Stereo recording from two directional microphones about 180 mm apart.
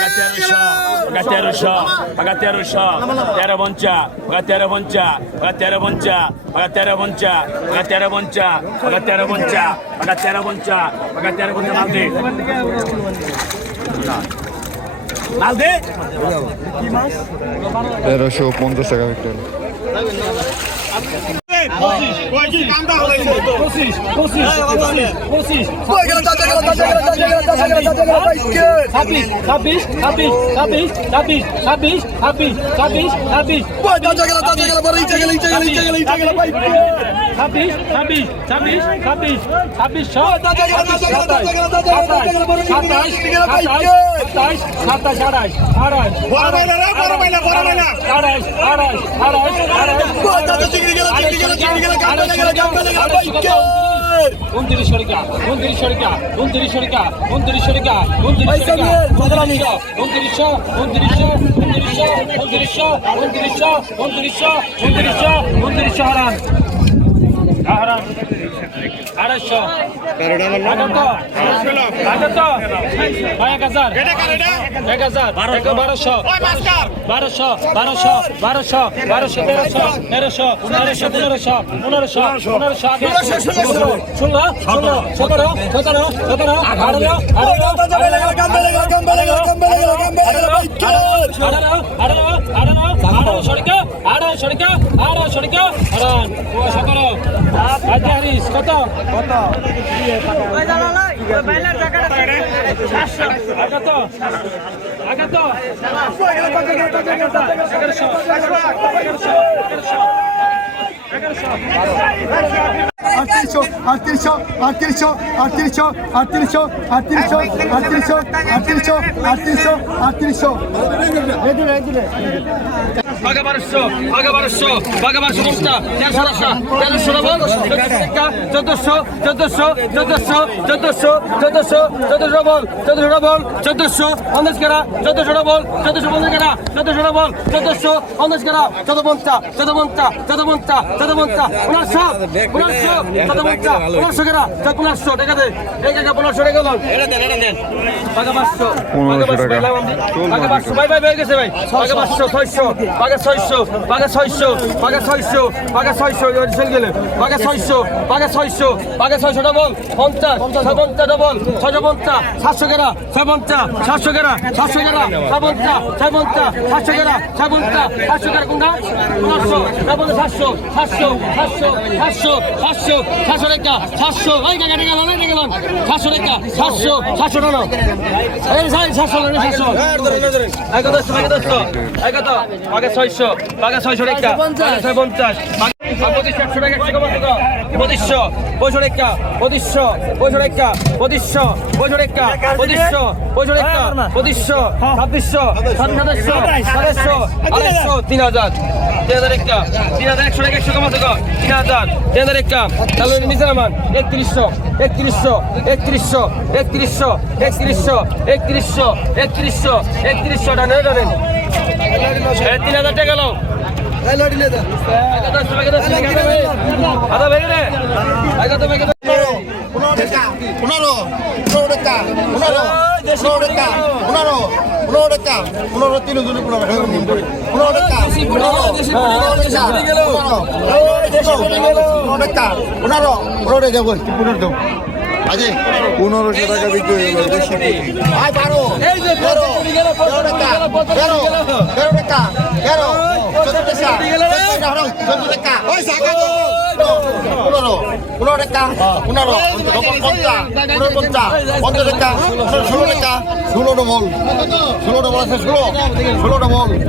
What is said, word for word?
তেরোশো তেরোশো তেরোশো তেরো পঞ্চা তেরো পঞ্চা তেরো পঞ্চা তেরো পঞ্চা তেরো পঞ্চা তেরো পঞ্চা তেরো পঞ্চা তেরো পঞ্চা মালদে মালদে তেরোশো পঞ্চাশ টাকা বিক্রি পঁচিশ পঁচিশ পঁচিশ পঁচিশ পঁচিশ ছাব্বিশ ছাব্বিশ ছাব্বিশ ছাব্বিশ ছাব্বিশ ছাব্বিশ ছাব্বিশ ছাব্বিশ ছাব্বিশ ছাব্বিশ ছাব্বিশ ছাব্বিশ ছাব্বিশ ছাব্বিশশো সাতাশ সাতাশ সাতাশ আড়াইশ আড়াইশ আড়াইশ আড়াইশ আড়াইশ উনত্রিশ সরিকা উনত্রিশ সরিকা উনত্রিশ সরিকা উনত্রিশ সরিকা উনত্রিশ সরিকা উনত্রিশশো উনত্রিশশো উনত্রিশশো উনত্রিশশো উনত্রিশশো উনত্রিশশো উনত্রিশশো উনত্রিশশো হারান হারান আড়াইশো এক হাজার এক হাজার বারোশো বারোশো বারোশো বারোশো বারোশো তেরোশো তেরোশো তেরোশো পনেরোশো পনেরোশো পনেরোশো ষোলো ষোলো সতেরো সতেরো সতেরো আঠারো আঠারো আঠারো আঠারো আঠারো সরিকা আঠারো সরিকা আঠারো সরিকা হারান সতেরো হারিস কত কত আটত্রিশশো আটত্রিশশো আটত্রিশশো আটত্রিশশো আটত্রিশশো আটত্রিশশো আটত্রিশশো আটত্রিশশো আটত্রিশশো আটত্রিশশো বাঘা বারোশো বাঘা বারোশো বাঘা বারোশো পঞ্চা তেরোশো তেরোশো চোদ্দশো চোদ্দশো চোদ্দশো চোদ্দশো চোদ্দশো চোদ্দশো ডবল চোদ্দশো ডবল চোদ্দশো পঞ্চাশ কেরা চোদ্দশো ডবল চোদ্দশো পঞ্চাশ কেরা চোদ্দশো ডবল চোদ্দশো পঞ্চাশ কেরা চোদ্দ পঞ্চা চোদ্দ পঞ্চা চোদ্দ পঞ্চা চোদ্দ পঞ্চা পনেরোশো পনেরোশো চোদ্দ পঞ্চা পনেরোশো কেরা চোদ্দ পনেরোশো টাকা দেয় এই টাকা পনেরোশো টাকা দেন এটা দেন এটা দেন বাঘা পাঁচশো বাঘা পাঁচশো ভাই ভাই হয়ে গেছে ভাই বাঘা পাঁচশো ছয়শো বাঘা ছয়শো বাঘা ছয়শো বাঘা ছয়শো বাঘা ছয়শো গেলে বাঘা ছয়শো বাঘা ছয়শো বাঘা ছয়শো ডবল পঞ্চাশ ছয় পঞ্চাশ ডবল ছয়শো পঞ্চাশ সাতশো কেরা ছয় পঞ্চাশ সাতশো কেরা সাতশো কেরা ছয় পঞ্চাশ ছয় পঞ্চাশ সাতশো কেরা ছয় পঞ্চাশ সাতশো কেরা কোনটা পনেরোশো ছয় পঞ্চাশ সাতশো সাতশো সাতশো সাতশো সাতশো সাতশো রেখা সাতশো ওই টাকা টাকা গেলাম টাকা গেলাম সাতশো রেখা সাতশো সাতশো টানো এই সাতশো সাতশো এক দশশো এক দশশো এক কত আগে ছয়শো আগে ছয়শো রেখা ছয় পঞ্চাশ পঁচিশশো একশো টাকা একশো কমাতো পঁচিশশো পঁয়শো রেখা পঁচিশশো পঁয়শো রেখা পঁচিশশো পঁয়শো রেখা পঁচিশশো পঁয়শো রেখা পঁচিশশো ছাব্বিশশো সাতাশশো সাতাশশো আড়াইশো তিন হাজার তিন হাজার একটা তিন হাজার একশো টাকা একশো কমাতো তিন হাজার তিন হাজার একটা তাহলে নিচে নামান একত্রিশশো একত্রিশশো একত্রিশশো একত্রিশশো একত্রিশশো একত্রিশশো একত্রিশশো একত্রিশশো টাকা ধরেন তিন হাজার টাকা গেল পনেরো পনেরো টাকা পনেরো পনেরো টাকা পনেরো পনেরো টাকা পনেরো তিন জন পনেরো পনেরো টাকা পনেরো টাকা পনেরো পনেরো টাকা বল পনেরো দাও আজে পনেরোশো টাকা বিক্রি হয়ে গেল বেশি আয় বারো তেরো তেরো টাকা তেরো তেরো টাকা তেরো চোদ্দ টাকা চোদ্দ টাকা পনেরো পনেরো টাকা পনেরো পঞ্চাশ পনেরো পঞ্চাশ পঞ্চাশ টাকা ষোলো টাকা ষোলো ডবল ষোলো ডবল আছে ষোলো ষোলো ডবল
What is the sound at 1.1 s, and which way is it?
A man's voice, 40° right (ahead or behind).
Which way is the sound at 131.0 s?
20° left (ahead or behind).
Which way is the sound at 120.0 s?
20° left (ahead or behind).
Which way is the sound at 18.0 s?
35° right (ahead or behind).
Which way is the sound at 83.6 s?
25° right (ahead or behind).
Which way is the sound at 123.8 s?
10° left (ahead or behind).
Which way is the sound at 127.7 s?
45° right (ahead or behind).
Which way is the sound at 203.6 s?
25° right (ahead or behind).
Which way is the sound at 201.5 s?
Centre (ahead or behind).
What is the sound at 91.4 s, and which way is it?
A man's voice, 30° right (ahead or behind).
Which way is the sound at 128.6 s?
5° right (ahead or behind).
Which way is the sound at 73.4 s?
35° right (ahead or behind).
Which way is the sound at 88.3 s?
45° left (ahead or behind).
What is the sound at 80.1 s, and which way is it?
Speech, 40° right (ahead or behind).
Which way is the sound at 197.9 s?
5° right (ahead or behind).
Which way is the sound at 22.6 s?
20° right (ahead or behind).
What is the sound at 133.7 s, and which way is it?
Speech, 5° right (ahead or behind).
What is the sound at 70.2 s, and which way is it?
Speech, 65° left (ahead or behind).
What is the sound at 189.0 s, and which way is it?
A man's voice, 25° right (ahead or behind).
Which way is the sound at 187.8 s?
Centre (ahead or behind).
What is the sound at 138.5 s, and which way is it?
A man's voice, 20° right (ahead or behind).